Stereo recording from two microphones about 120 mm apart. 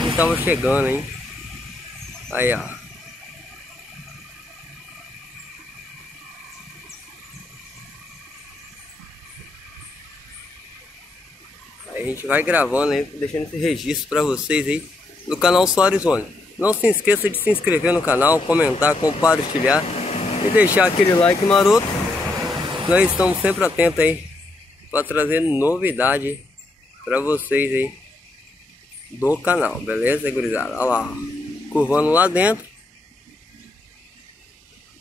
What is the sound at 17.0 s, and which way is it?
Speech, 15° right (ahead or behind).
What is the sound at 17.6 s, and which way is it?
Speech, 15° right (ahead or behind).